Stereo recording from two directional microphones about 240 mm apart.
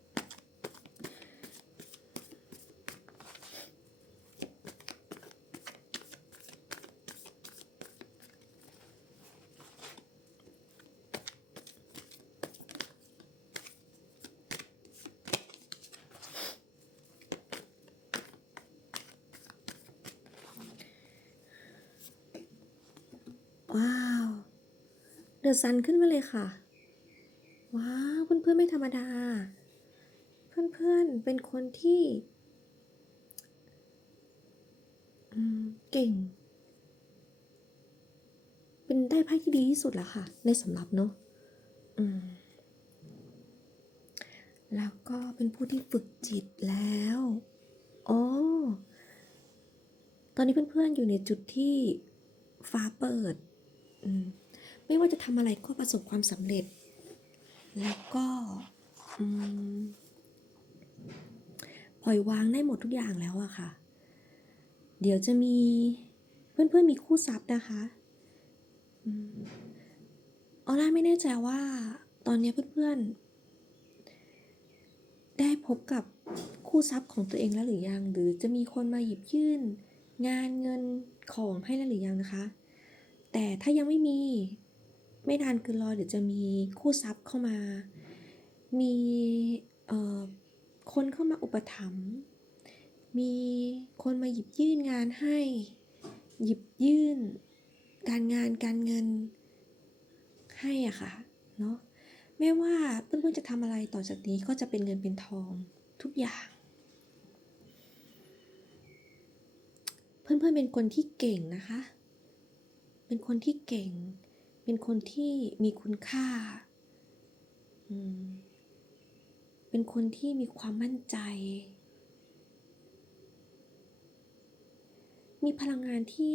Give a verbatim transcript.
ว้าวเดอะซันขึ้นมาเลยค่ะว้าวเพื่อนๆไม่ธรรมดาเพื่อนๆเป็นคนที่เก่งเป็นได้ไพ่ที่ดีที่สุดแล้วค่ะในสำหรับเนาะแล้วก็เป็นผู้ที่ฝึกจิตแล้วอ๋อตอนนี้เพื่อนๆอยู่ในจุดที่ฟ้าเปิดไม่ว่าจะทำอะไรก็ประสบความสำเร็จแล้วก็ปล่อยวางได้หมดทุกอย่างแล้วอะค่ะเดี๋ยวจะมีเพื่อนๆมีคู่ทรัพย์นะคะออร่าไม่แน่ใจว่าตอนนี้เพื่อนๆได้พบกับคู่ทรัพย์ของตัวเองแล้วหรือยังหรือจะมีคนมาหยิบยื่นงานเงินของให้แล้วหรือยังนะคะแต่ถ้ายังไม่มีไม่นานเกินรอเดี๋ยวจะมีคู่ทรัพย์เข้ามามีเอ่อคนเข้ามาอุปถัมภ์มีคนมาหยิบยื่นงานให้หยิบยื่นการงานการเงินให้อ่ะค่ะเนาะไม่ว่าเพื่อนๆจะทำอะไรต่อจากนี้ก็จะเป็นเงินเป็นทองทุกอย่างเพื่อนๆเป็นคนที่เก่งนะคะเป็นคนที่เก่งเป็นคนที่มีคุณค่าเป็นคนที่มีความมั่นใจมีพลังงานที่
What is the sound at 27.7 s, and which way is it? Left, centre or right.
Speech, centre.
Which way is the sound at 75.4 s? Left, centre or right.
Centre.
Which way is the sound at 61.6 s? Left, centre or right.
Centre.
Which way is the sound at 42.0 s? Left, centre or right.
Centre.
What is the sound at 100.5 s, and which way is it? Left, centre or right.
Speech, centre.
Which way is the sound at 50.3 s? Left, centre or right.
Centre.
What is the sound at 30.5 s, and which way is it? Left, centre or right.
Speech, centre.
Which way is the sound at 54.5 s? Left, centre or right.
Centre.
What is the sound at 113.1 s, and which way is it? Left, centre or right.
A woman's voice, centre.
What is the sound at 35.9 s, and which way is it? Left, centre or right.
Speech, centre.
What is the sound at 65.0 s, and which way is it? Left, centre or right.
Speech, centre.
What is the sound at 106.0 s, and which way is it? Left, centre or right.
Speech, centre.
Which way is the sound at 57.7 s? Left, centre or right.
Centre.